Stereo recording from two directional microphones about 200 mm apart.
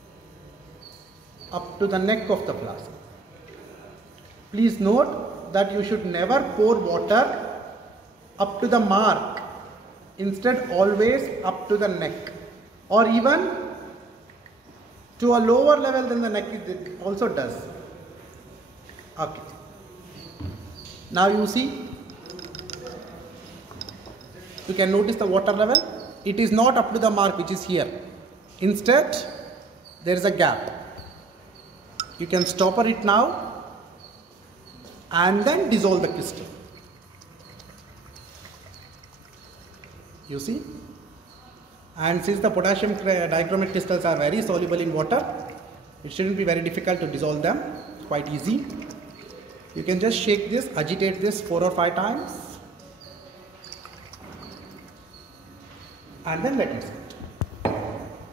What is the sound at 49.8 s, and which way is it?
A man's voice, 30° right (ahead or behind).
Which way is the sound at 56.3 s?
20° right (ahead or behind).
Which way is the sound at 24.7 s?
25° right (ahead or behind).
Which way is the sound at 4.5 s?
20° right (ahead or behind).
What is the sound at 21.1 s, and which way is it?
Speech, 20° right (ahead or behind).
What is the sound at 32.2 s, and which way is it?
A man's voice, 25° right (ahead or behind).